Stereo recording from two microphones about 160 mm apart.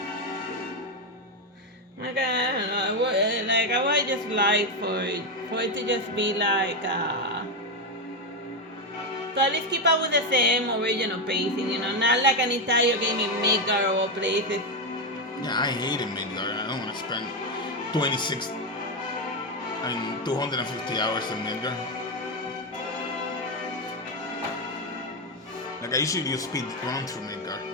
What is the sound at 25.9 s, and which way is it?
Speech, 20° left (ahead or behind).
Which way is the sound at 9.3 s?
90° right.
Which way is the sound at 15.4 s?
25° left (ahead or behind).